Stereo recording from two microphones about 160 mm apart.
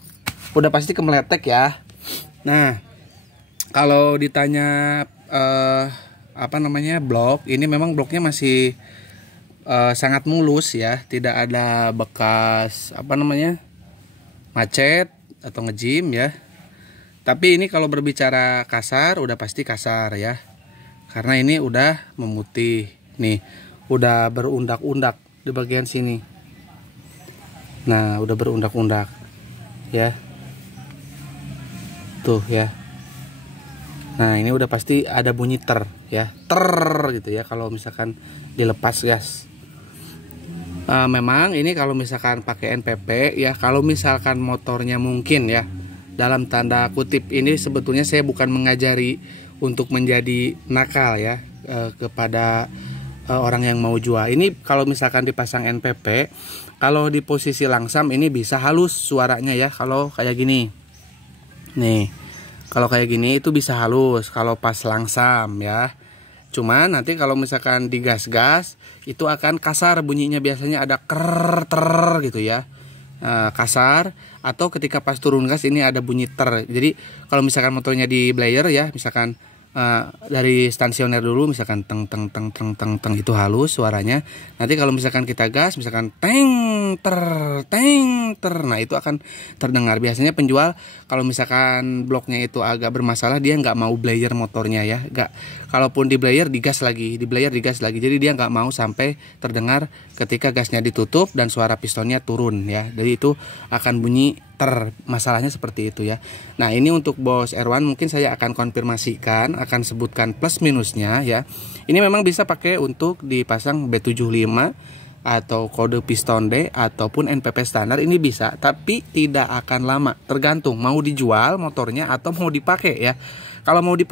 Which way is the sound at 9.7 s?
90° left.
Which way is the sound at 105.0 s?
40° left (ahead or behind).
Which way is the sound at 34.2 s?
40° left (ahead or behind).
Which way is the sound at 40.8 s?
50° left (ahead or behind).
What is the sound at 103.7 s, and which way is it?
Speech, 45° left (ahead or behind).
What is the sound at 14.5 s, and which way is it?
Speech, 65° left (ahead or behind).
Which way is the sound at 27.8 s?
45° left (ahead or behind).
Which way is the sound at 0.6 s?
30° left (ahead or behind).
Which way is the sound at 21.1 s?
85° left.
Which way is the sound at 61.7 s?
35° left (ahead or behind).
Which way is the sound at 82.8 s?
50° left (ahead or behind).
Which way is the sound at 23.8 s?
55° left (ahead or behind).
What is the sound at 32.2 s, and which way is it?
Speech, 45° left (ahead or behind).